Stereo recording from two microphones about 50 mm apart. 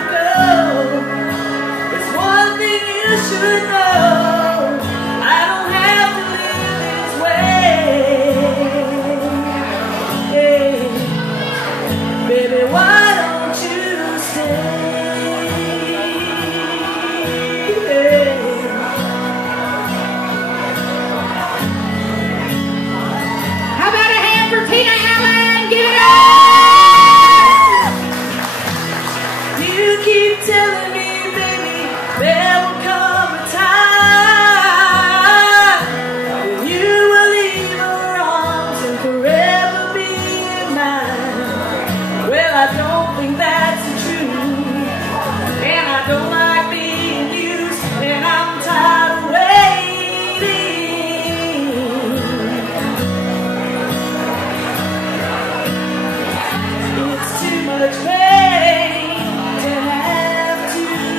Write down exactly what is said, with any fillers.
It's one thing you should know, I don't have to live this way. Yeah. Baby, why don't you stay? Yeah. How about a hand for Tina Allen? Give it up! You keep telling me, baby, there will come a time when you will leave her arms and forever be mine. Well, I don't think that's the truth, and I don't like being used, and I'm tired of waiting. It's too much pain.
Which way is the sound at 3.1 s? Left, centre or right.
Left.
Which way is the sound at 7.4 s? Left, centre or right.
Left.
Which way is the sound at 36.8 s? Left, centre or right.
Left.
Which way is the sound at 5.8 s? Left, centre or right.
Left.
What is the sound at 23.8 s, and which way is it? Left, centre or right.
Music, left.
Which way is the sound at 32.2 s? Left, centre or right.
Left.